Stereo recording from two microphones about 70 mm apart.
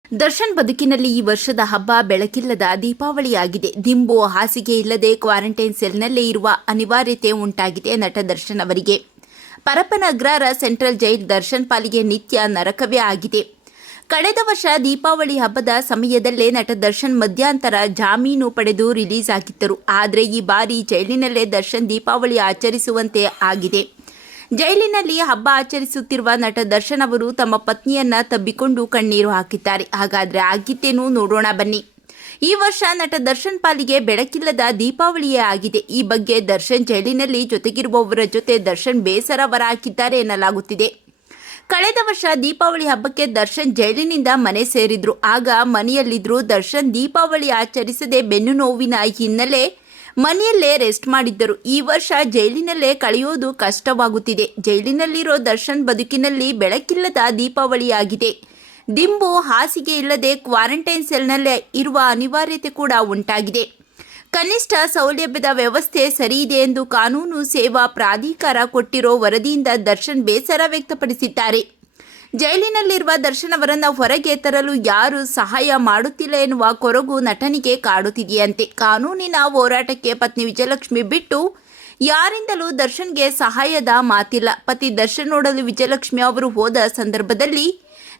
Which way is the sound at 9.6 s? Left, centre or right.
Right.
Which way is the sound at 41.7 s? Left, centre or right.
Right.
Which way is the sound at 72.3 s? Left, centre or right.
Right.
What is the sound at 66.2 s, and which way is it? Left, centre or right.
A woman's voice, right.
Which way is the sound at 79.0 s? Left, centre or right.
Right.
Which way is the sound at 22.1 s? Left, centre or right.
Right.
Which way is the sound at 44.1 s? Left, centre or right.
Right.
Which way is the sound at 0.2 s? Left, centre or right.
Right.